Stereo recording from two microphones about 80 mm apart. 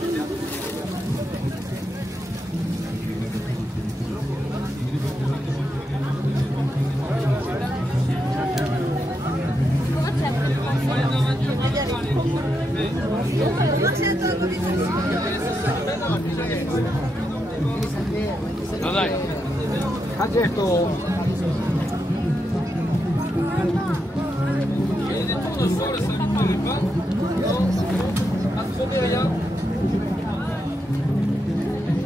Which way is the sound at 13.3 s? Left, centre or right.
Right.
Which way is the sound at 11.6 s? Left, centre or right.
Right.